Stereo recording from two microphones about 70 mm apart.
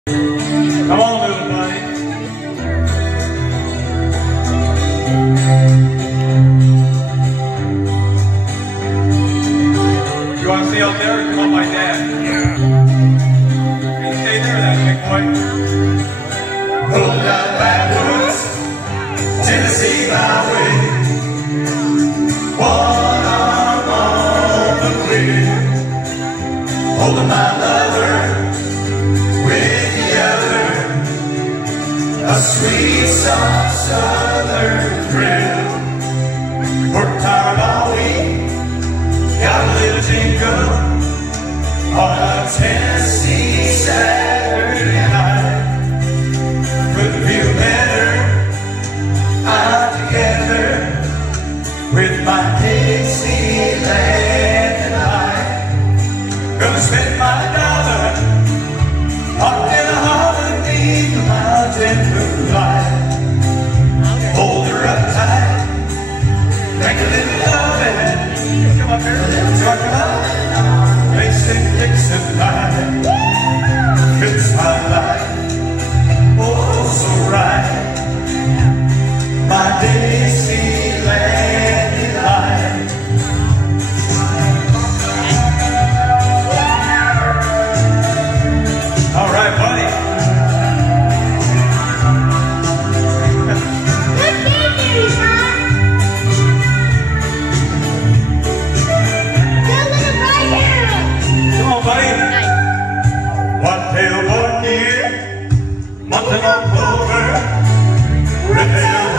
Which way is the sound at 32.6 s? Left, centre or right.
Left.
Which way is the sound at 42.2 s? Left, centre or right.
Left.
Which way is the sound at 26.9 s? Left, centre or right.
Left.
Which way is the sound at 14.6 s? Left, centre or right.
Left.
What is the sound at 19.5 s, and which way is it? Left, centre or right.
Music, left.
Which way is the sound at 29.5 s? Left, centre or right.
Left.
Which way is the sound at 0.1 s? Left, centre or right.
Left.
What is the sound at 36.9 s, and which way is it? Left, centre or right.
Music, left.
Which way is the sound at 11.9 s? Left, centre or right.
Left.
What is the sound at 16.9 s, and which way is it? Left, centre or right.
Music, left.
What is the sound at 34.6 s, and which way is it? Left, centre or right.
Music, left.